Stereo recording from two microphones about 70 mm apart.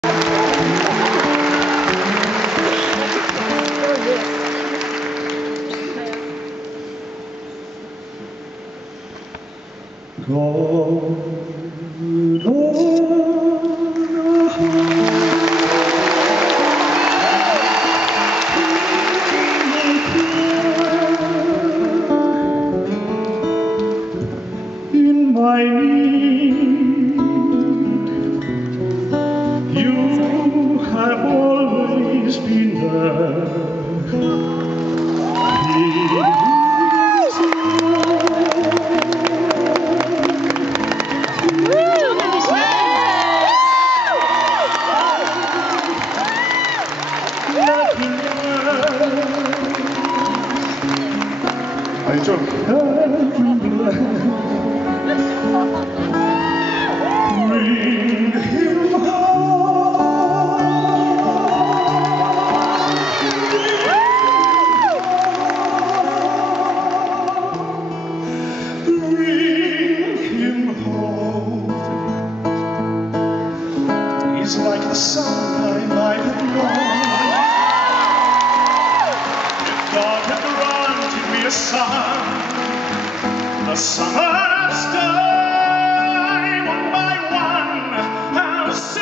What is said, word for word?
In my need, you have always been there. 아니죠? Bring him home. Bring him home. He's like the son I might have known. If God had granted me a son, a summer's day.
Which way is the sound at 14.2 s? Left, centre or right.
Centre.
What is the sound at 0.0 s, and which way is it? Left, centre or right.
Music, centre.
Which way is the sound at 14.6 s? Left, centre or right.
Centre.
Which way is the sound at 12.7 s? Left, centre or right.
Centre.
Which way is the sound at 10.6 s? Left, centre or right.
Right.